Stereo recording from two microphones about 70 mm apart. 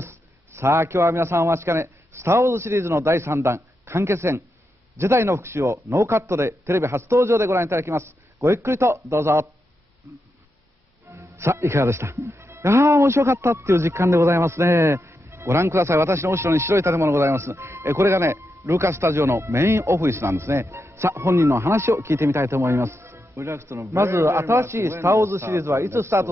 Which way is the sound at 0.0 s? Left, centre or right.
Right.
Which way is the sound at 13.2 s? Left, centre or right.
Right.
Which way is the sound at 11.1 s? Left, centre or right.
Right.